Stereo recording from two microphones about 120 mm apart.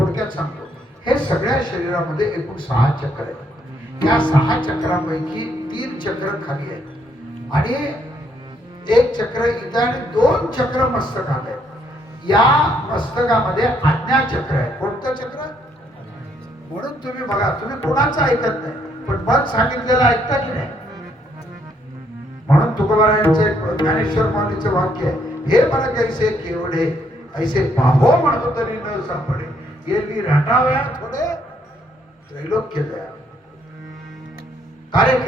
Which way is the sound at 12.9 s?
40° left (ahead or behind).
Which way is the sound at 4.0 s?
40° left (ahead or behind).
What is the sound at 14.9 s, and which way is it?
Speech, 40° left (ahead or behind).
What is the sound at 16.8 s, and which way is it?
Speech, 35° left (ahead or behind).